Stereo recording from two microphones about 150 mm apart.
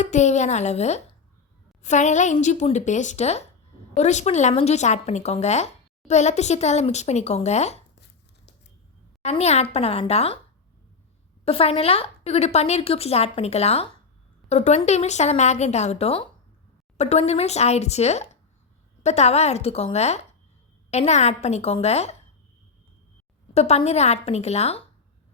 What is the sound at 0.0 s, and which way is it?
Speech, 55° left (ahead or behind).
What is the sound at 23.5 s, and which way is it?
Speech, 45° left (ahead or behind).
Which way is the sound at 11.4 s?
40° left (ahead or behind).